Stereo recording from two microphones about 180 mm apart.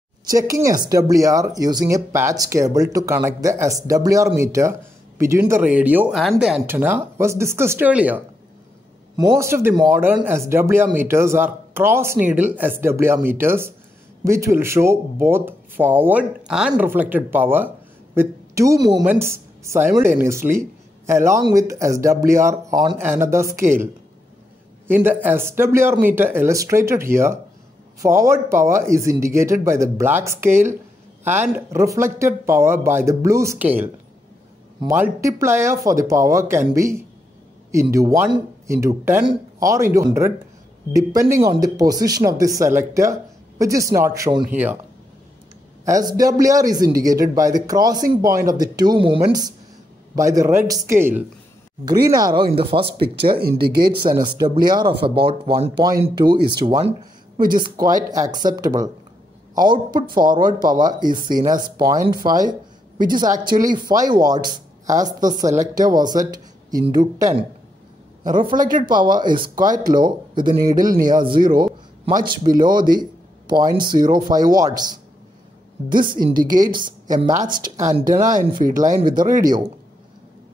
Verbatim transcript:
Checking S W R using a patch cable to connect the S W R meter between the radio and the antenna was discussed earlier. Most of the modern S W R meters are cross-needle S W R meters, which will show both forward and reflected power with two movements simultaneously along with S W R on another scale. In the S W R meter illustrated here, forward power is indicated by the black scale and reflected power by the blue scale. Multiplier for the power can be into one, into ten or into one hundred depending on the position of the selector, which is not shown here. S W R is indicated by the crossing point of the two movements by the red scale. Green arrow in the first picture indicates an S W R of about one point two is to one, which is quite acceptable. Output forward power is seen as zero point five, which is actually five watts as the selector was at into ten. Reflected power is quite low with the needle near zero, much below the zero point zero five watts. This indicates a matched antenna in feed line with the radio.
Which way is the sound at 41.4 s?
20° right (ahead or behind).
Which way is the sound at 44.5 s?
10° right (ahead or behind).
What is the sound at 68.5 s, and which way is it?
A woman's voice, 50° right (ahead or behind).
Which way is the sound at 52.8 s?
65° right (ahead or behind).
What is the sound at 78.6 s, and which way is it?
A woman's voice, 45° right (ahead or behind).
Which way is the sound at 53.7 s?
25° right (ahead or behind).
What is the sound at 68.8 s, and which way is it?
Speech, 25° right (ahead or behind).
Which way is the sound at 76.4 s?
25° right (ahead or behind).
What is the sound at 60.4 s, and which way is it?
Speech, 20° right (ahead or behind).